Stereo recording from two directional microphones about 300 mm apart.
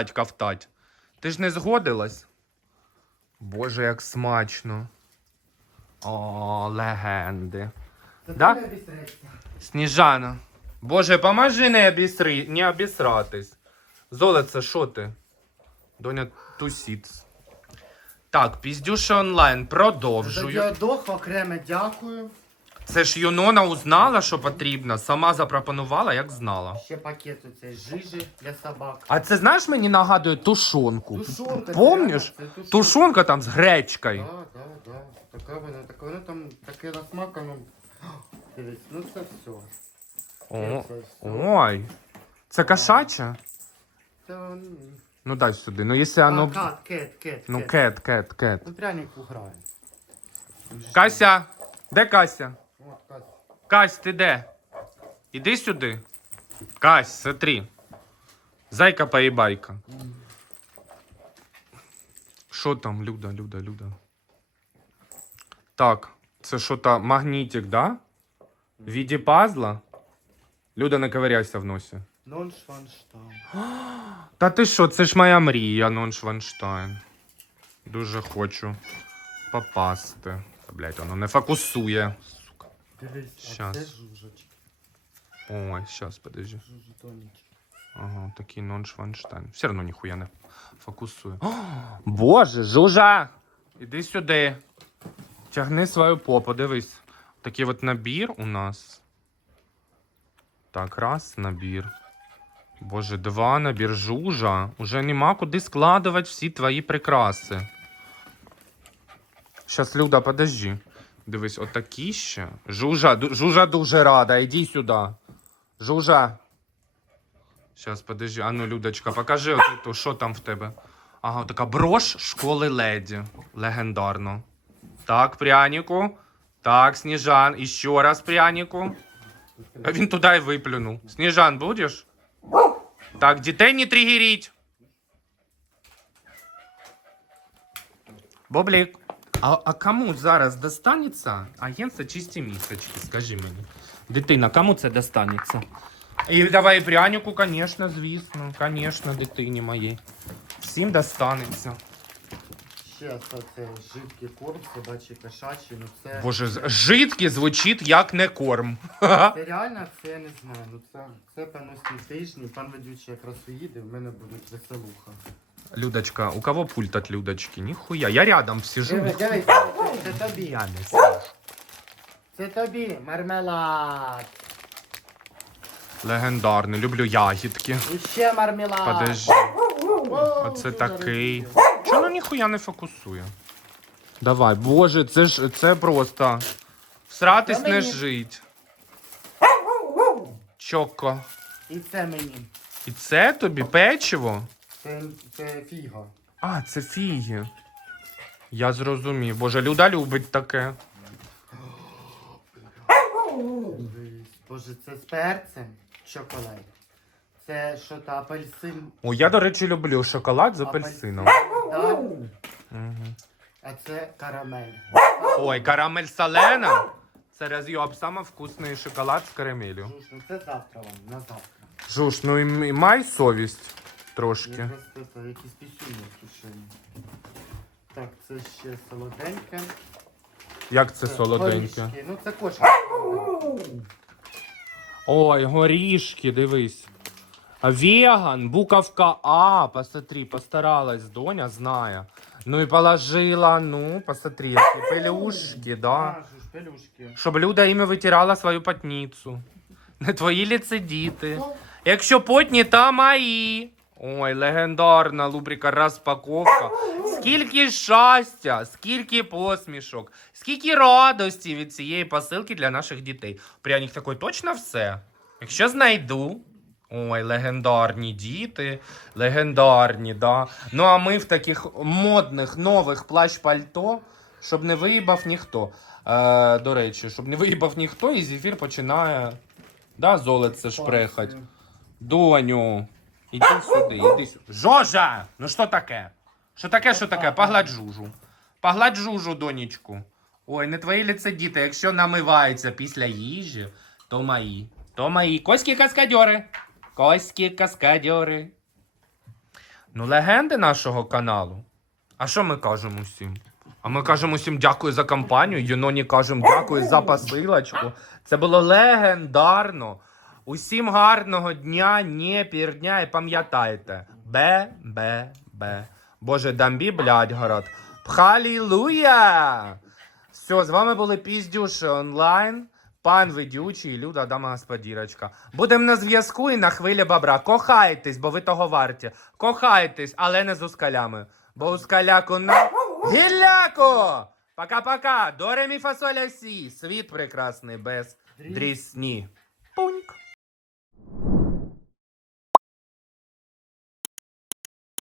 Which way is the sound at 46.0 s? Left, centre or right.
Centre.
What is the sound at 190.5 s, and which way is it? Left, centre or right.
Speech, centre.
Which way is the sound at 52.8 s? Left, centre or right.
Centre.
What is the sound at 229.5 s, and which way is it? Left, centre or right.
Speech, centre.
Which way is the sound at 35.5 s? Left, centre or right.
Centre.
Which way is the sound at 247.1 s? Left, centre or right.
Centre.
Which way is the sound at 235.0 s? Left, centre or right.
Centre.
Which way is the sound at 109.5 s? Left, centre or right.
Centre.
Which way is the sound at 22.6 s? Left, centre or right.
Centre.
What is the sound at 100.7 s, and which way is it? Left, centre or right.
Speech, centre.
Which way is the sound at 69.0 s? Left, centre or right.
Centre.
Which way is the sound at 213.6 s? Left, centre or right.
Centre.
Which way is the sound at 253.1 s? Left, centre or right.
Centre.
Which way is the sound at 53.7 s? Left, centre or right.
Centre.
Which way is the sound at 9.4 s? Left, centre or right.
Centre.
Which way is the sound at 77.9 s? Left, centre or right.
Centre.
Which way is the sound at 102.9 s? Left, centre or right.
Centre.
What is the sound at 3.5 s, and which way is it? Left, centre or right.
Speech, centre.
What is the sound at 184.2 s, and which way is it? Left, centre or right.
Speech, centre.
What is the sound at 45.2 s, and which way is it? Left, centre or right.
Speech, centre.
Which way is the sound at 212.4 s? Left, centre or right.
Centre.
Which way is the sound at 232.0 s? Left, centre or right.
Centre.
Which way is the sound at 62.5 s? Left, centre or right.
Centre.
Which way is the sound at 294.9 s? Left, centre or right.
Centre.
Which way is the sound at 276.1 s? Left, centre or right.
Centre.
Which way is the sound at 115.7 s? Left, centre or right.
Centre.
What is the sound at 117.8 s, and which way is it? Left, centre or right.
Speech, centre.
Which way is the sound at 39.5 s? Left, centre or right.
Centre.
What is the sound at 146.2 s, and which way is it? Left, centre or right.
Speech, centre.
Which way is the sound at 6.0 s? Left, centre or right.
Centre.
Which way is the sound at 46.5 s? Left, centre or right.
Centre.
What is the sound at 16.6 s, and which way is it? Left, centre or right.
Speech, centre.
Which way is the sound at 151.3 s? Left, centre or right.
Centre.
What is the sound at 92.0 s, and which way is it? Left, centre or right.
Speech, centre.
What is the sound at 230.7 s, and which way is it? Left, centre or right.
Speech, centre.